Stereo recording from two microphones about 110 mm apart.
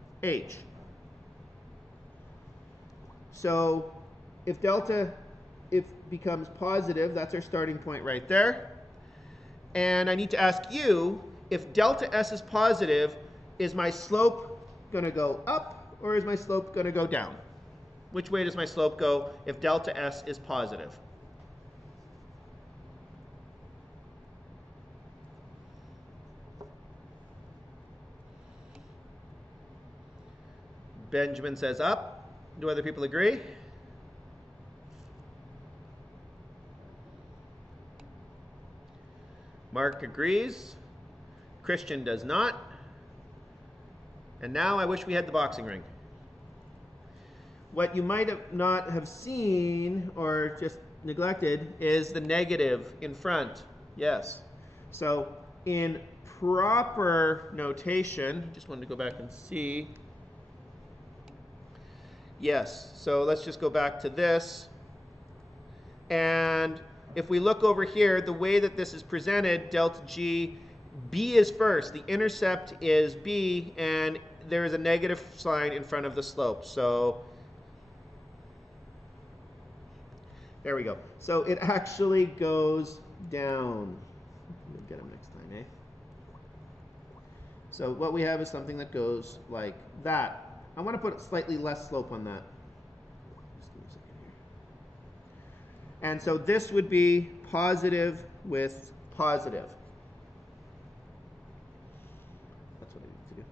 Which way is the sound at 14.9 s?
20° left (ahead or behind).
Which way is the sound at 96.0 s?
25° left (ahead or behind).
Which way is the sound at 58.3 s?
Centre (ahead or behind).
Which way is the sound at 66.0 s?
Centre (ahead or behind).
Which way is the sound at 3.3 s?
30° left (ahead or behind).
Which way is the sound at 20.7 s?
Centre (ahead or behind).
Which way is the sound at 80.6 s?
10° left (ahead or behind).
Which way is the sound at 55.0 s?
25° left (ahead or behind).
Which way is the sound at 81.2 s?
25° left (ahead or behind).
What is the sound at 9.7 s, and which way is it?
Speech, 5° left (ahead or behind).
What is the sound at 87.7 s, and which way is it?
A man's voice, 25° left (ahead or behind).